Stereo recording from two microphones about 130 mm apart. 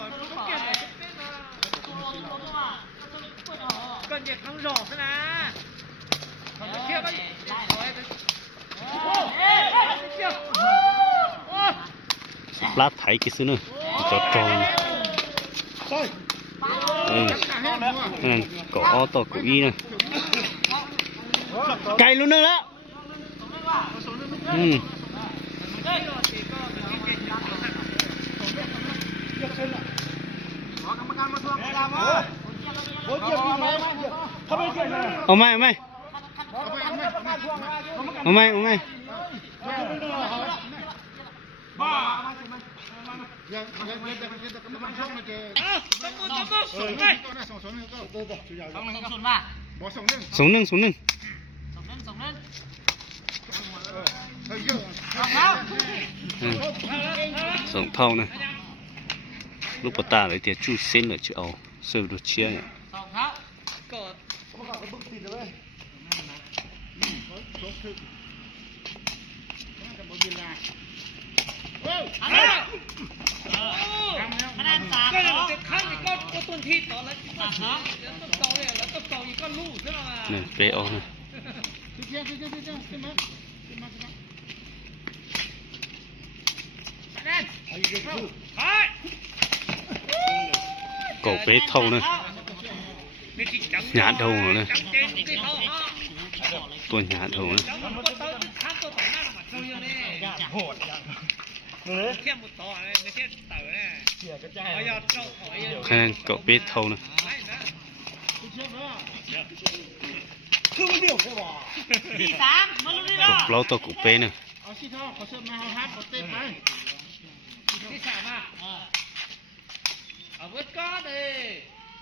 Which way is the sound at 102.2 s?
5° right (ahead or behind).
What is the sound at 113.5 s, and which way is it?
Speech, 35° left (ahead or behind).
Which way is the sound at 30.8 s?
25° left (ahead or behind).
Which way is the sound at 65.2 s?
5° left (ahead or behind).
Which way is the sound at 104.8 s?
10° right (ahead or behind).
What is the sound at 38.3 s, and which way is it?
A man's voice, 90° left.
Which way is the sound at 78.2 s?
20° left (ahead or behind).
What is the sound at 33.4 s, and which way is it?
A man's voice, 35° left (ahead or behind).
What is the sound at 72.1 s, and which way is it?
Speech, 15° left (ahead or behind).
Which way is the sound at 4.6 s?
20° right (ahead or behind).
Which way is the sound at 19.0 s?
65° left (ahead or behind).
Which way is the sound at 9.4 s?
45° left (ahead or behind).